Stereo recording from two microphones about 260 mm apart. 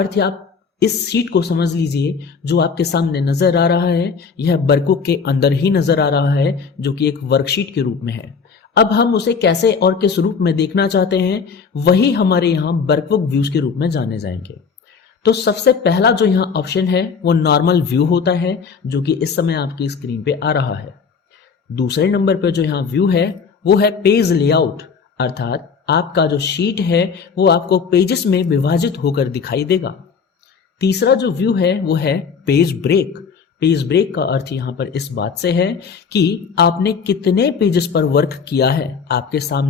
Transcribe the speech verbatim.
आप इस शीट को समझ लीजिए, जो आपके सामने नजर आ रहा है यह वर्कबुक के अंदर ही नजर आ रहा है, जो कि एक वर्कशीट के रूप में है। अब हम उसे कैसे और किस रूप में देखना चाहते हैं वही हमारे यहाँ वर्कबुक व्यूज के रूप में जाने जाएंगे। तो सबसे पहला जो यहाँ ऑप्शन है वो नॉर्मल व्यू होता है, जो कि इस समय आपकी स्क्रीन पे आ रहा है। दूसरे नंबर पे जो यहाँ व्यू है वो है पेज लेआउट, अर्थात आपका जो शीट है वो आपको पेजेस में विभाजित होकर दिखाई देगा। तीसरा जो व्यू है वो है पेज ब्रेक। पेज ब्रेक का अर्थ यहाँ पर इस बात से है कि आपने कितने पेजेस पर वर्क किया है। आपके सामने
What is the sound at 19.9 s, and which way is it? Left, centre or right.
Speech, left.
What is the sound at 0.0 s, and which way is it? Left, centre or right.
A woman's voice, left.